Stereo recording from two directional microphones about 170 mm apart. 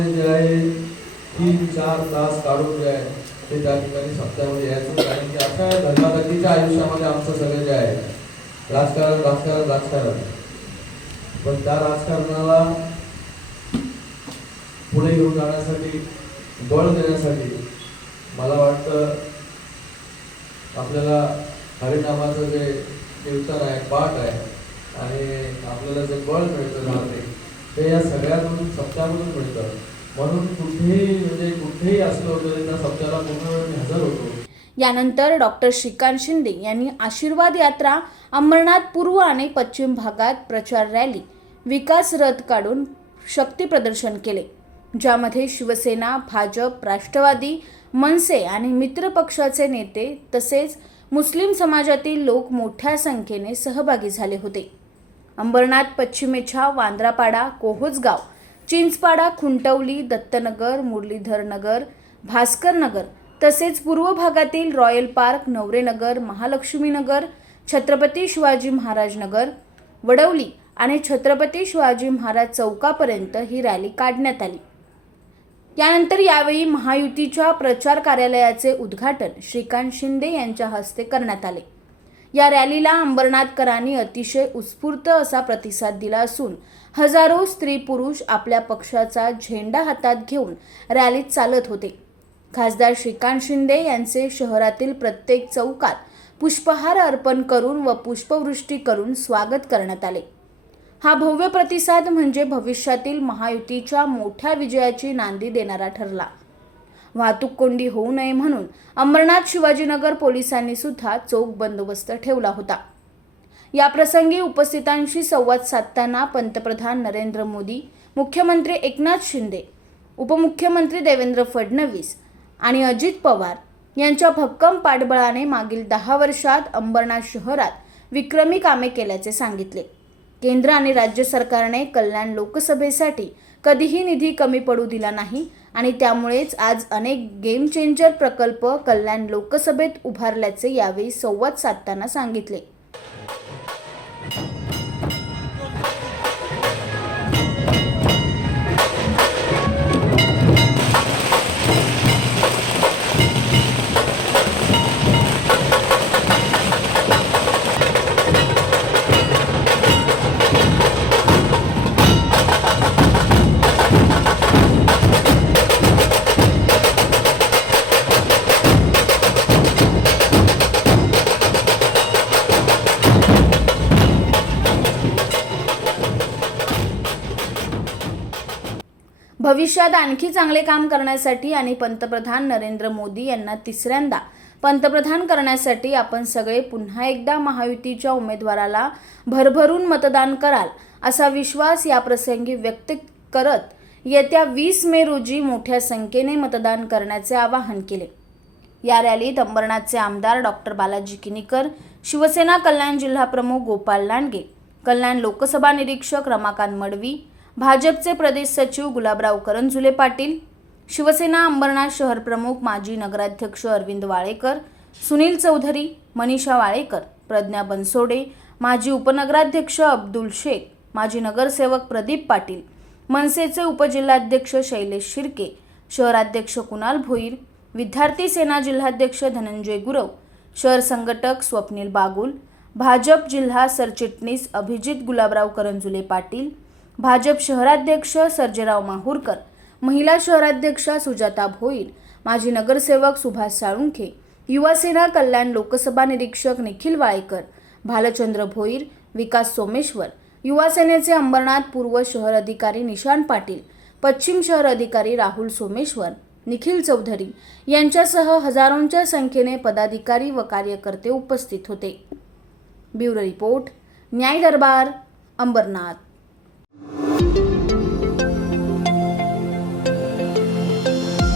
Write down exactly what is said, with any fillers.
तीन चार तास काढून जे आहे ते त्या ठिकाणी सत्यामध्ये यायचं, कारण की अशा धर्मागतीच्या आयुष्यामध्ये आमचं सगळं जे आहे राजकारण राजकारण राजकारण, पण त्या राजकारणाला पुढे घेऊन जाण्यासाठी बळ देण्यासाठी मला वाटतं आपल्याला हरिनामाचं जे कीर्तन आहे, पाठ आहे आणि आपल्याला जे बळ मिळतं राहते ते या सगळ्यातून सप्त्यामधून मिळतं. म्हणून कुठेही म्हणजे कुठेही असलो तरी त्या सप्त्याला पूर्ण हजर होतो. यानंतर डॉक्टर श्रीकांत शिंदे यांनी आशीर्वाद यात्रा, अंबरनाथ पूर्व आणि पश्चिम भागात प्रचार रॅली, विकास रथ काढून शक्ती प्रदर्शन केले, ज्यामध्ये शिवसेना, भाजप, राष्ट्रवादी, मनसे आणि मित्र पक्षाचे नेते तसेच मुस्लिम समाजातील लोक मोठ्या संख्येने सहभागी झाले होते. अंबरनाथ पश्चिमेच्या वांद्रापाडा, कोहोजगाव, चिंचपाडा, खुंटवली, दत्तनगर, मुरलीधरनगर, भास्करनगर तसेच पूर्व भागातील रॉयल पार्क, नवरेनगर, महालक्ष्मीनगर, छत्रपती शिवाजी महाराज नगर, वडवली आणि छत्रपती शिवाजी महाराज चौकापर्यंत ही रॅली काढण्यात आली. यानंतर यावेळी महायुतीच्या प्रचार कार्यालयाचे उद्घाटन श्रीकांत शिंदे यांच्या हस्ते करण्यात आले. या रॅलीला अंबरनाथकरांनी अतिशय उत्स्फूर्त असा प्रतिसाद दिला असून हजारो स्त्री पुरुष आपल्या पक्षाचा झेंडा हातात घेऊन रॅलीत चालत होते. खासदार श्रीकांत शिंदे यांचे शहरातील प्रत्येक चौकात पुष्पहार अर्पण करून व पुष्पवृष्टी करून स्वागत करण्यात आले. हा भव्य प्रतिसाद म्हणजे भविष्यातील महायुतीच्या मोठ्या विजयाची नांदी देणारा ठरला. वाहतूक कोंडी होऊ नये म्हणून अंबरनाथ शिवाजीनगर पोलिसांनी सुद्धा चोख बंदोबस्त ठेवला होता. या प्रसंगी उपस्थितांशी संवाद साधताना पंतप्रधान नरेंद्र मोदी, मुख्यमंत्री एकनाथ शिंदे, उपमुख्यमंत्री देवेंद्र फडणवीस आणि अजित पवार यांच्या भक्कम पाठबळाने मागील दहा वर्षात अंबरनाथ शहरात विक्रमी कामे केल्याचे सांगितले. केंद्र आणि राज्य सरकारने कल्याण लोकसभेसाठी कधीही निधी कमी पडू दिला नाही आणि त्यामुळेच आज अनेक गेम चेंजर प्रकल्प कल्याण लोकसभेत उभारल्याचे यावेळी संवाद साधताना सांगितले. भविष्यात आणखी चांगले काम करण्यासाठी आणि पंतप्रधान नरेंद्र मोदी यांना तिसऱ्यांदा पंतप्रधान करण्यासाठी आपण सगळे पुन्हा एकदा महायुतीच्या उमेदवाराला भरभरून मतदान कराल असा विश्वास या प्रसंगी व्यक्त करत येत्या वीस मे रोजी मोठ्या संख्येने मतदान करण्याचे आवाहन केले. या रॅलीत अंबरनाथचे आमदार डॉक्टर बालाजी किनीकर, शिवसेना कल्याण जिल्हा प्रमुख गोपाल लांडगे, कल्याण लोकसभा निरीक्षक रमाकांत मडवी, भाजपचे प्रदेश सचिव गुलाबराव करंजुले पाटील, शिवसेना अंबरनाथ शहर प्रमुख माजी नगराध्यक्ष अरविंद वाळेकर, सुनील चौधरी, मनीषा वाळेकर, प्रज्ञा बनसोडे, माजी उपनगराध्यक्ष अब्दुल शेख, माजी नगरसेवक प्रदीप पाटील, मनसेचे उपजिल्हाध्यक्ष शैलेश शिर्के, शहराध्यक्ष कुणाल भोईर, विद्यार्थी सेना जिल्हाध्यक्ष धनंजय गुरव, शहर संघटक स्वप्नील बागुल, भाजप जिल्हा सरचिटणीस अभिजित गुलाबराव करंजुले पाटील, भाजप शहराध्यक्ष सर्जेराव माहुरकर, महिला शहराध्यक्षा सुजाता भोईर, माजी नगरसेवक सुभाष साळुंखे, युवासेना कल्याण लोकसभा निरीक्षक निखिल वाळेकर, भालचंद्र भोईर, विकास सोमेश्वर, युवासेनेचे अंबरनाथ पूर्व शहर अधिकारी निशान पाटील, पश्चिम शहर अधिकारी राहुल सोमेश्वर, निखिल चौधरी यांच्यासह हजारोंच्या संख्येने पदाधिकारी व कार्यकर्ते उपस्थित होते. ब्युरो रिपोर्ट, न्याय दरबार, अंबरनाथ.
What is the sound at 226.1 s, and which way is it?
A woman's voice, 5° right (ahead or behind).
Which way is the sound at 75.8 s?
20° right (ahead or behind).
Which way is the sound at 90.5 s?
20° right (ahead or behind).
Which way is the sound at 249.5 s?
15° right (ahead or behind).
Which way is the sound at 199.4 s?
Centre (ahead or behind).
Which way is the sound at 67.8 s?
15° right (ahead or behind).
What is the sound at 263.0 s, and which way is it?
A woman's voice, 20° right (ahead or behind).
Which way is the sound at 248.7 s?
15° right (ahead or behind).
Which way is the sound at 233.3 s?
10° right (ahead or behind).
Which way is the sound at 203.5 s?
5° right (ahead or behind).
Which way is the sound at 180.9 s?
15° right (ahead or behind).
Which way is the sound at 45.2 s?
15° right (ahead or behind).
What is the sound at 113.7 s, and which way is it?
A woman's voice, 20° right (ahead or behind).